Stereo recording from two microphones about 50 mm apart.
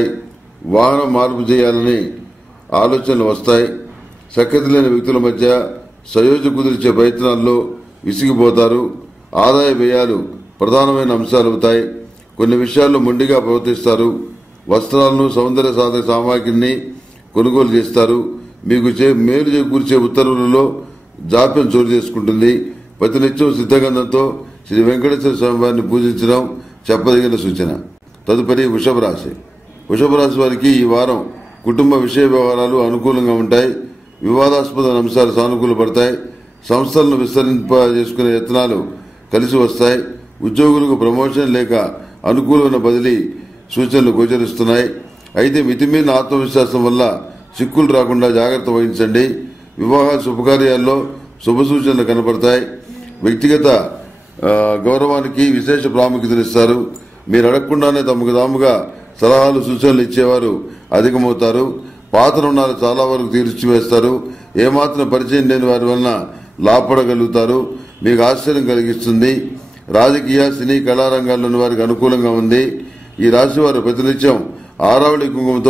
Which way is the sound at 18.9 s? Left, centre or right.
Centre.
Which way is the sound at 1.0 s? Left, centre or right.
Centre.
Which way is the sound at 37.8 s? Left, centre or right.
Centre.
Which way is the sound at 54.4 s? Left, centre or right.
Left.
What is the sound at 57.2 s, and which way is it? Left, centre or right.
A man's voice, centre.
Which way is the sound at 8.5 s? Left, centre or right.
Left.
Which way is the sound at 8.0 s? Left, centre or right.
Centre.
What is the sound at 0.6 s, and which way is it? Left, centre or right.
A man's voice, left.